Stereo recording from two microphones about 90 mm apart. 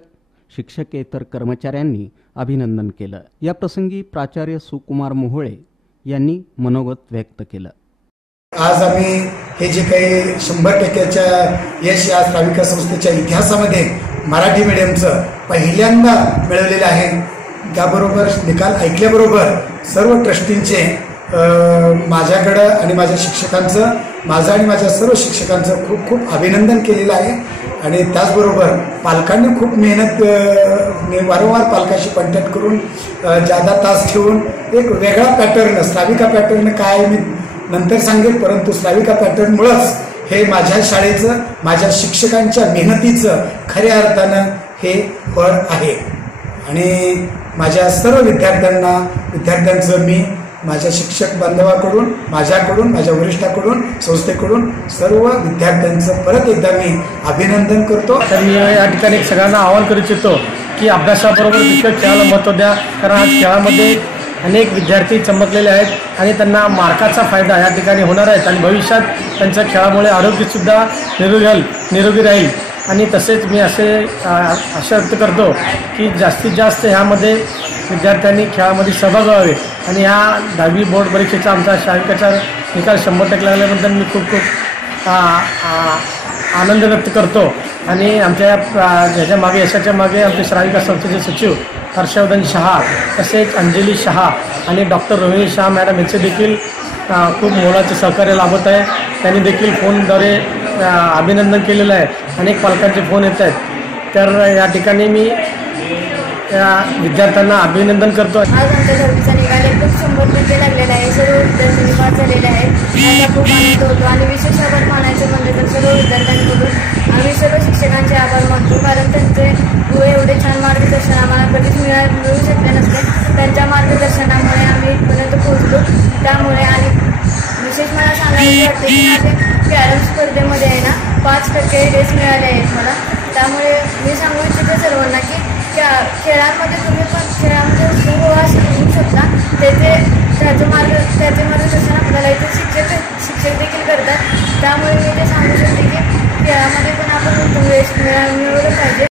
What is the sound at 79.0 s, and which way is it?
Speech, 10° right (ahead or behind).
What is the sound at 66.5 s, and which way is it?
Speech, 15° right (ahead or behind).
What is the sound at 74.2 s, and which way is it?
Speech, 15° right (ahead or behind).